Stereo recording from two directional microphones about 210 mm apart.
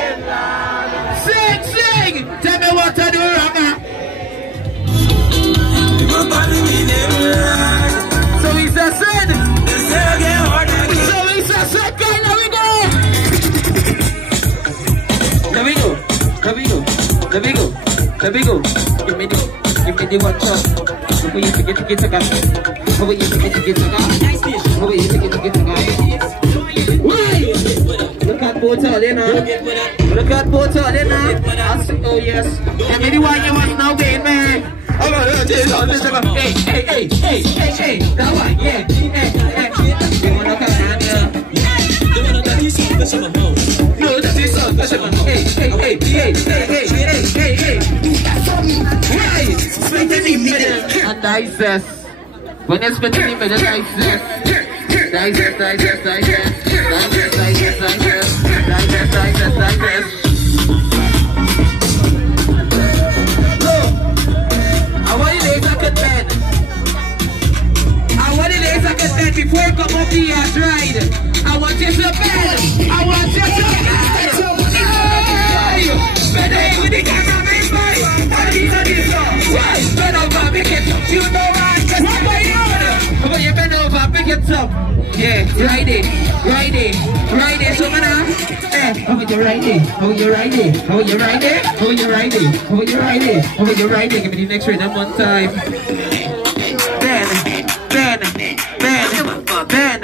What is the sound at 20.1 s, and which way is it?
Speech, 20° left (ahead or behind).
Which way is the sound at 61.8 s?
20° right (ahead or behind).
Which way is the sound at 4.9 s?
25° right (ahead or behind).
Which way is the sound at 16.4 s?
25° left (ahead or behind).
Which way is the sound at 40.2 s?
50° right (ahead or behind).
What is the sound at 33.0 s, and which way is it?
Speech, 40° left (ahead or behind).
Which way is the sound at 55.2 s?
55° left (ahead or behind).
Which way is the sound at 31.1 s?
35° left (ahead or behind).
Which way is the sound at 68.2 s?
45° right (ahead or behind).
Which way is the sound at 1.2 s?
45° right (ahead or behind).